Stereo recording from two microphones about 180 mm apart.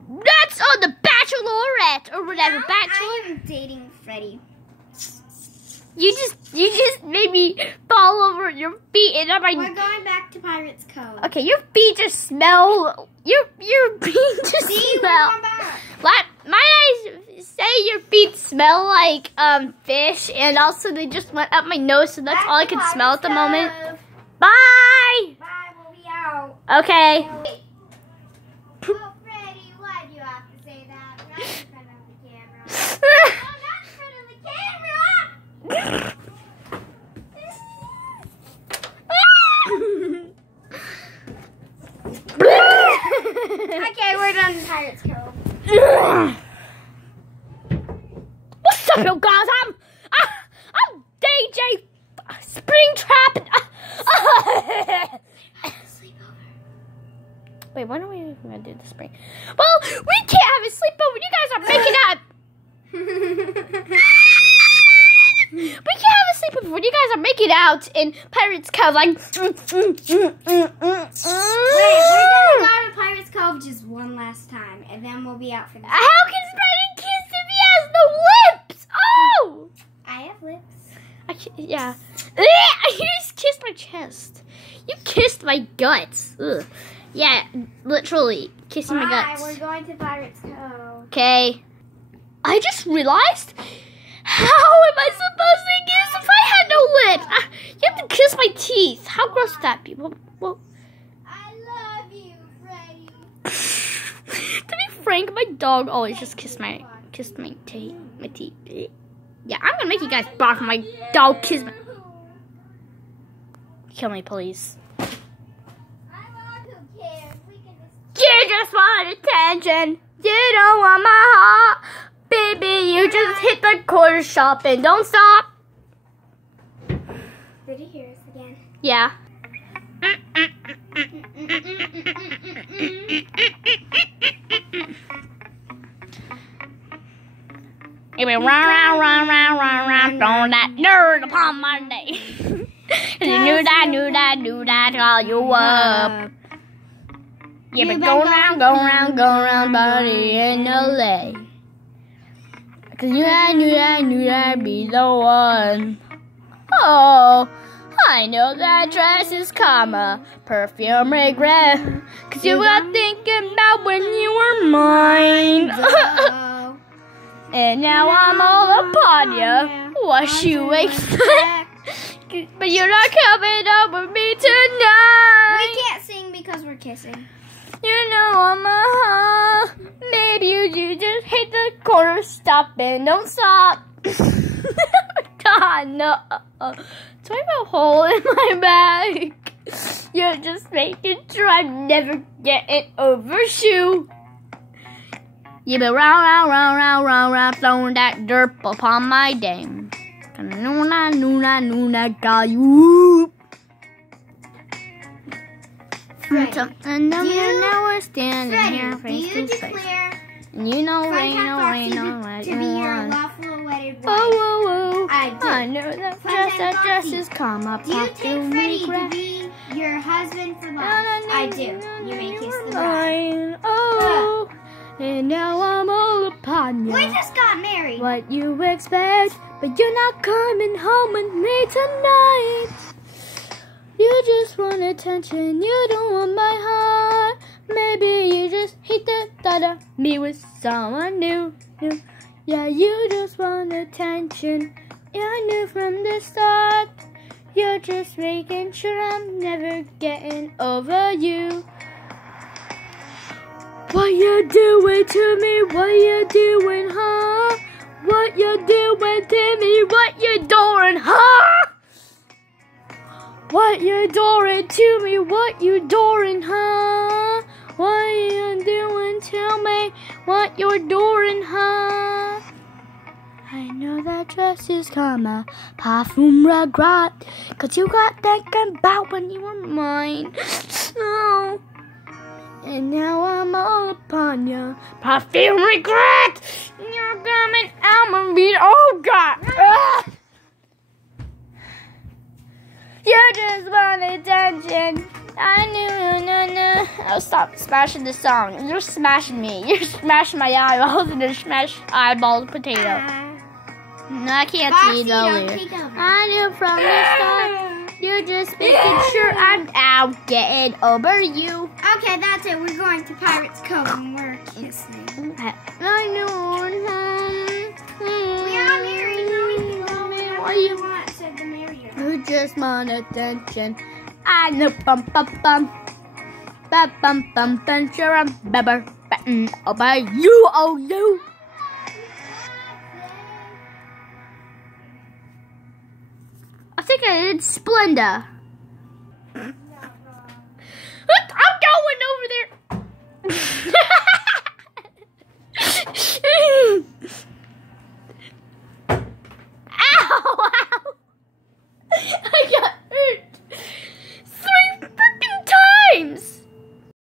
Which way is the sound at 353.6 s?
5° right (ahead or behind).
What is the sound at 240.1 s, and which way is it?
Music, 5° left (ahead or behind).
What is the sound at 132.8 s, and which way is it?
Honk, 5° right (ahead or behind).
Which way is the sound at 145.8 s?
5° left (ahead or behind).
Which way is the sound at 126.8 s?
10° right (ahead or behind).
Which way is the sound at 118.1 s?
5° right (ahead or behind).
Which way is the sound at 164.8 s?
10° right (ahead or behind).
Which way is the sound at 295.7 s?
25° left (ahead or behind).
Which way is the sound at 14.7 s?
45° left (ahead or behind).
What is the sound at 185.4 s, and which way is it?
A woman's voice, 5° right (ahead or behind).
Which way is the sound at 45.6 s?
5° left (ahead or behind).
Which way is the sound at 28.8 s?
5° left (ahead or behind).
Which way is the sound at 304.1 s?
Centre (ahead or behind).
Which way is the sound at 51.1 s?
10° left (ahead or behind).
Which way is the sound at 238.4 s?
20° left (ahead or behind).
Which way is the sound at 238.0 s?
20° left (ahead or behind).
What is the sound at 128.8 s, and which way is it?
A woman's voice, 10° right (ahead or behind).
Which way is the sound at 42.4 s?
Centre (ahead or behind).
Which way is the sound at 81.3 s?
5° right (ahead or behind).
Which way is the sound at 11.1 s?
10° left (ahead or behind).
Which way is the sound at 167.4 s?
15° left (ahead or behind).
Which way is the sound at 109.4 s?
5° left (ahead or behind).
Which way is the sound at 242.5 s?
15° left (ahead or behind).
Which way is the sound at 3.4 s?
45° left (ahead or behind).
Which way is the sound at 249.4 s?
5° left (ahead or behind).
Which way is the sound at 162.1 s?
5° left (ahead or behind).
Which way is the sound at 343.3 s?
5° left (ahead or behind).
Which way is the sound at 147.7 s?
15° left (ahead or behind).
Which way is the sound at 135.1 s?
15° right (ahead or behind).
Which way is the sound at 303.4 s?
10° right (ahead or behind).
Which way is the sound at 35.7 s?
10° left (ahead or behind).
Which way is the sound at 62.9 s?
45° left (ahead or behind).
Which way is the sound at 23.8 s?
Centre (ahead or behind).